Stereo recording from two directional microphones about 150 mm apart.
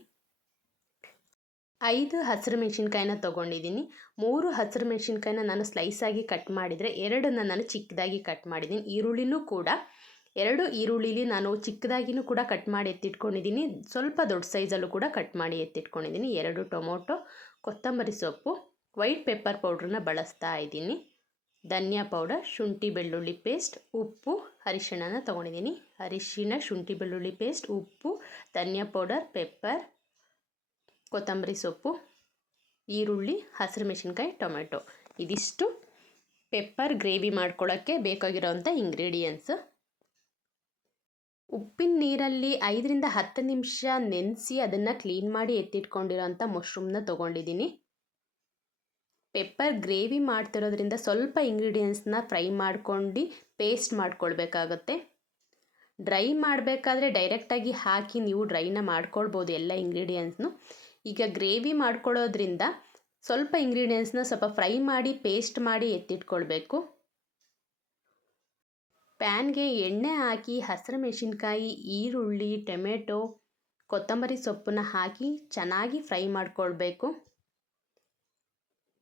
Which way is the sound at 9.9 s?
5° left (ahead or behind).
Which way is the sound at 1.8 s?
25° left (ahead or behind).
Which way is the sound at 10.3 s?
20° left (ahead or behind).